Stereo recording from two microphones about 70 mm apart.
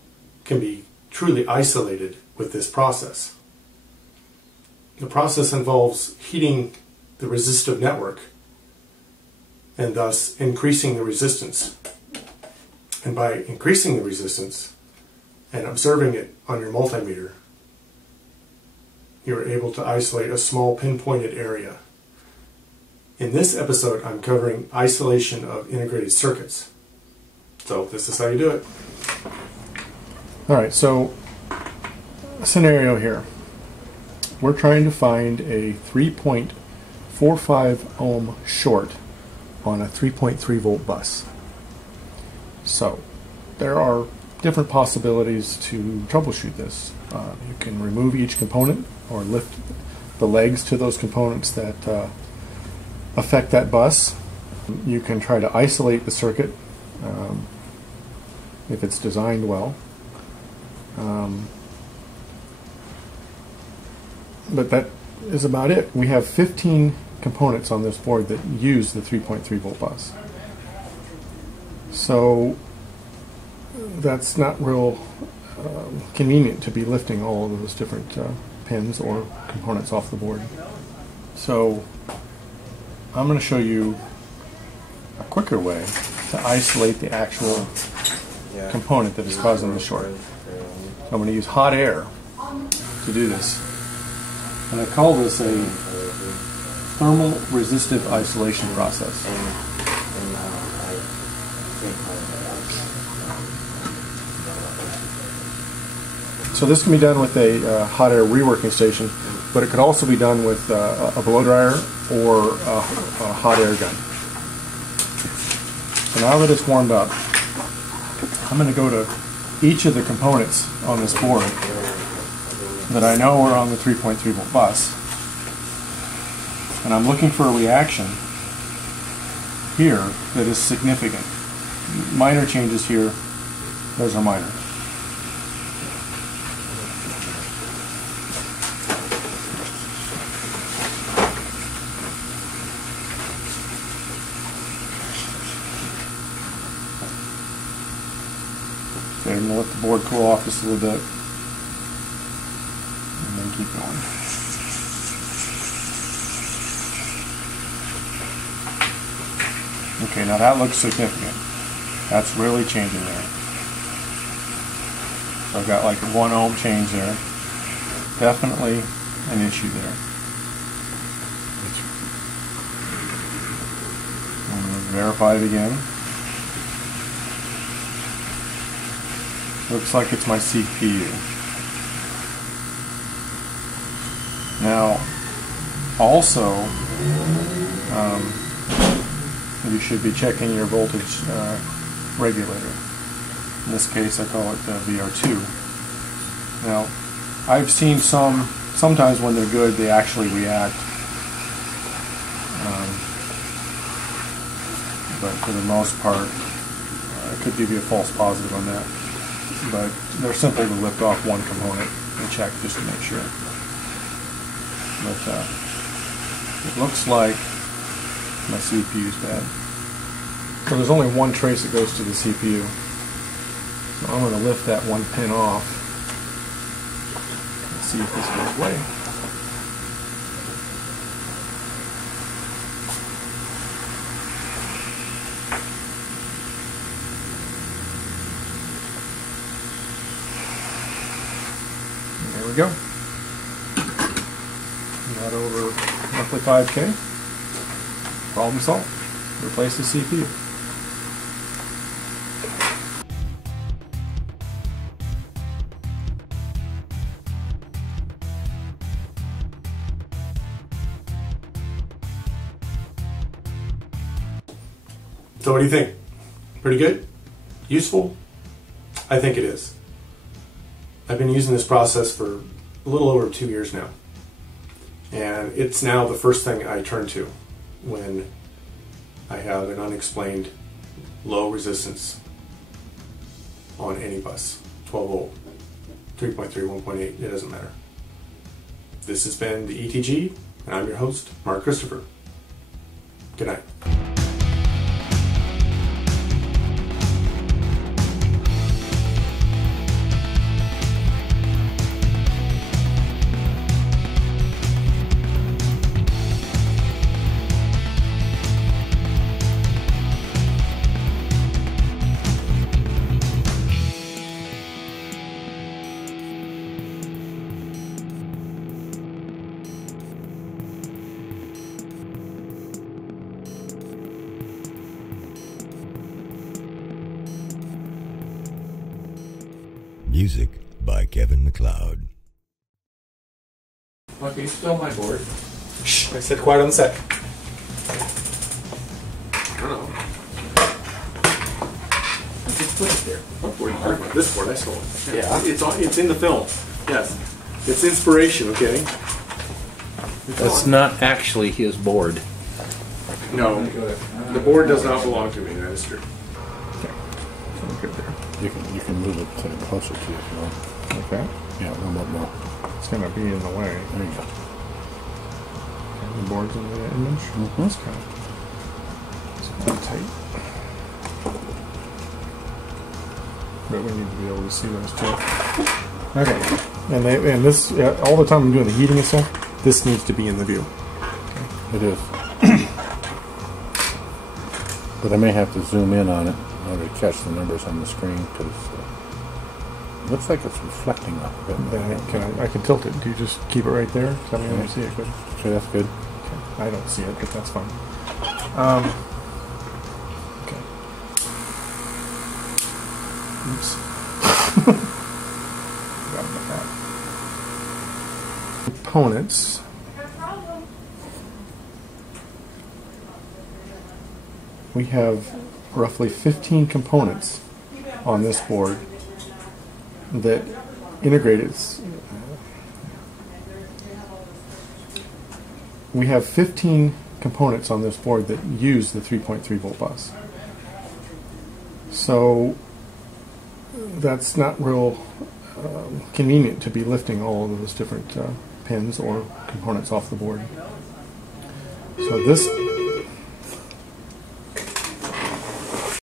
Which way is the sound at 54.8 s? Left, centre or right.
Right.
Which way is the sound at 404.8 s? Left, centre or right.
Centre.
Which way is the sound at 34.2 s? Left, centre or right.
Right.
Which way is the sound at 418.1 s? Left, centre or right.
Right.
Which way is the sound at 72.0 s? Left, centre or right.
Right.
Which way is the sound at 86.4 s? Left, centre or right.
Centre.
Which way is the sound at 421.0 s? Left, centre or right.
Right.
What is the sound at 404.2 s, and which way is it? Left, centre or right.
Cough, right.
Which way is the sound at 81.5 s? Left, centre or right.
Right.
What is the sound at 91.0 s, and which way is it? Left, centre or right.
Speech, right.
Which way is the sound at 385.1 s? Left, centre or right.
Right.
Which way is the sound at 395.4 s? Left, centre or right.
Right.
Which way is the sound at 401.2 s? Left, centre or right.
Centre.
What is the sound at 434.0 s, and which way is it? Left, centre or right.
Speech, right.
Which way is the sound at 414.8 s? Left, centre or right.
Right.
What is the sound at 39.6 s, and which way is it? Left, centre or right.
Speech, right.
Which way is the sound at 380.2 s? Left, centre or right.
Right.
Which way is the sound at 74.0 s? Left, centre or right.
Right.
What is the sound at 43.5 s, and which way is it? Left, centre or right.
Speech, right.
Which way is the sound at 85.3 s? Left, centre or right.
Right.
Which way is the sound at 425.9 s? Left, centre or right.
Right.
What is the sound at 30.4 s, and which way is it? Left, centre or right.
Speech, right.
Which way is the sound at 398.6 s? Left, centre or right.
Right.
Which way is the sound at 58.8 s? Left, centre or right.
Right.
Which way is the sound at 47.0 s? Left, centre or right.
Right.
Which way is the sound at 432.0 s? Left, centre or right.
Right.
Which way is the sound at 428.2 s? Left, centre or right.
Right.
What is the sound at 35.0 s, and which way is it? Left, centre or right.
Speech, right.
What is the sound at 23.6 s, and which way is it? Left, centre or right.
Speech, centre.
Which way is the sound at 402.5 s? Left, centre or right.
Centre.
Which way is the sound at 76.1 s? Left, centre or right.
Right.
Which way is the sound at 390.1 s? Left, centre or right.
Right.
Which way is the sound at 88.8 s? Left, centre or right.
Right.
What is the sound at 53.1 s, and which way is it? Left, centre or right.
Speech, right.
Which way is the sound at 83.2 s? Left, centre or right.
Right.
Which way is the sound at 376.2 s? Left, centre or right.
Right.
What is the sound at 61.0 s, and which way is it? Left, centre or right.
Speech, right.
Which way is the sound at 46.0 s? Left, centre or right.
Right.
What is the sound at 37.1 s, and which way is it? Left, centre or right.
Speech, right.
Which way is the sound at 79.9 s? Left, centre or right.
Right.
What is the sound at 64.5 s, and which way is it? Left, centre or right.
Speech, right.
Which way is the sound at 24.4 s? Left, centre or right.
Centre.